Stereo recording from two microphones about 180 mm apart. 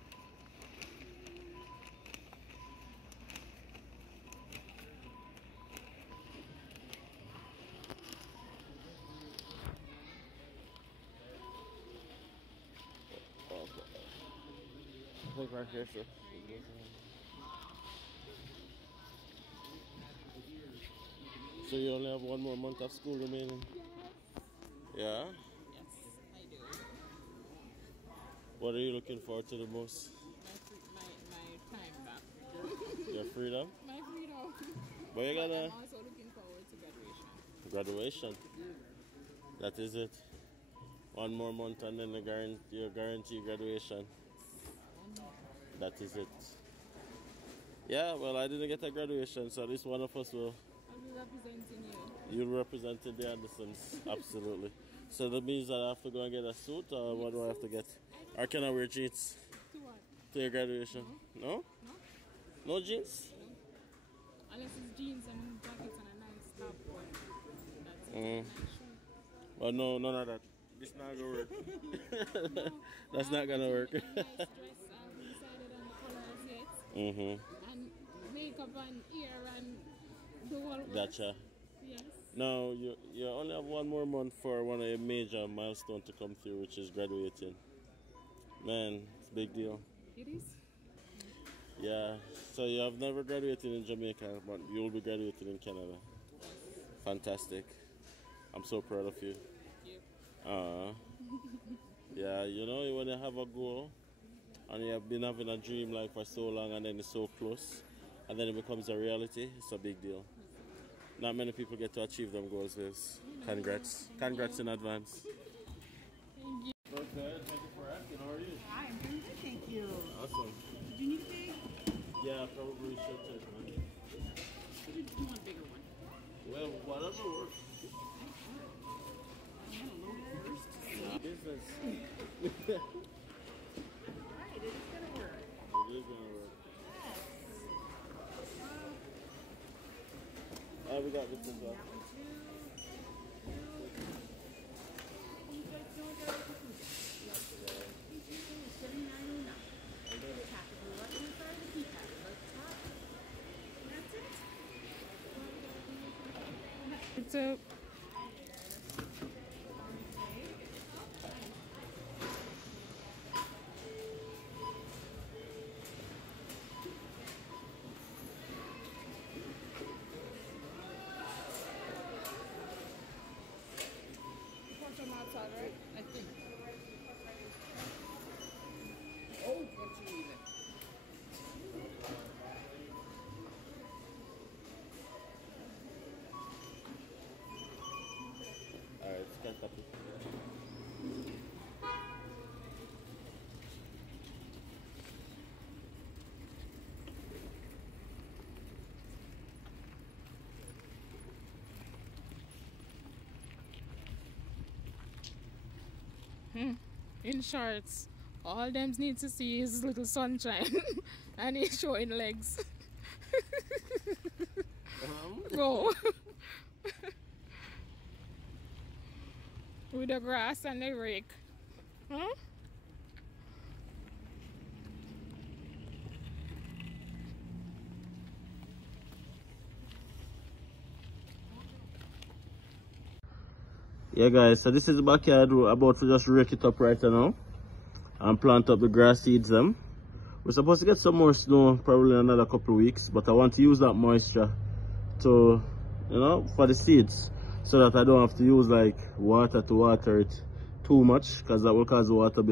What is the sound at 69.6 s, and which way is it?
Speech, 35° right (ahead or behind).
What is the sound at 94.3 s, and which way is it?
Speech, 10° right (ahead or behind).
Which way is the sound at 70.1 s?
15° right (ahead or behind).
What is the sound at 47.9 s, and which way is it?
A man's voice, 30° right (ahead or behind).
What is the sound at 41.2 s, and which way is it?
Speech, 35° right (ahead or behind).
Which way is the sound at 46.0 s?
50° right (ahead or behind).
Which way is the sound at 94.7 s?
35° right (ahead or behind).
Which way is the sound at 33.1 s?
45° right (ahead or behind).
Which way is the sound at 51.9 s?
30° right (ahead or behind).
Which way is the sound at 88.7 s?
35° right (ahead or behind).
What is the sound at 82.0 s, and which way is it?
Speech, 30° right (ahead or behind).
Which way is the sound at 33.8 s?
10° right (ahead or behind).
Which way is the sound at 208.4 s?
25° right (ahead or behind).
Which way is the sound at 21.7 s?
30° right (ahead or behind).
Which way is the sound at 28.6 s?
40° right (ahead or behind).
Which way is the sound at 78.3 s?
15° right (ahead or behind).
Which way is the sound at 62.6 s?
35° right (ahead or behind).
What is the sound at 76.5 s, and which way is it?
Children playing, 40° right (ahead or behind).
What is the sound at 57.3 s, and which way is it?
Speech, 20° right (ahead or behind).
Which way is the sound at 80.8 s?
45° right (ahead or behind).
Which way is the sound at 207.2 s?
10° right (ahead or behind).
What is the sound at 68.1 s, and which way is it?
Speech, 15° right (ahead or behind).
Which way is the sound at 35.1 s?
35° right (ahead or behind).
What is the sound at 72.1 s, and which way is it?
Speech, 25° right (ahead or behind).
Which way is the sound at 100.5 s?
25° right (ahead or behind).